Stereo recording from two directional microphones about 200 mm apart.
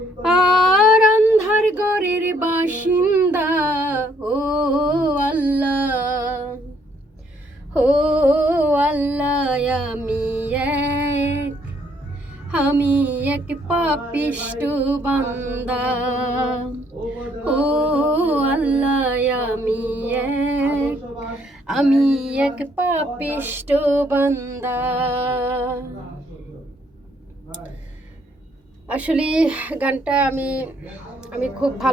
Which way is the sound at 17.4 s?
5° right (ahead or behind).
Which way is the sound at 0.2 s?
Centre (ahead or behind).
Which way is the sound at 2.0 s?
10° right (ahead or behind).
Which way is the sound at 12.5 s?
5° right (ahead or behind).